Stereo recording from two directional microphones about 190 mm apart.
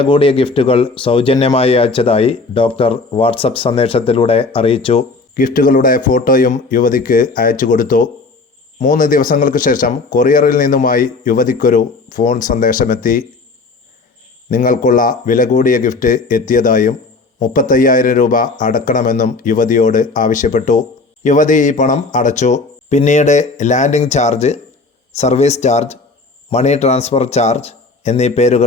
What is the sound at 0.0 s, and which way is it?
Speech, 30° left (ahead or behind).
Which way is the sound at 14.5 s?
45° left (ahead or behind).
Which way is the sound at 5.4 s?
45° left (ahead or behind).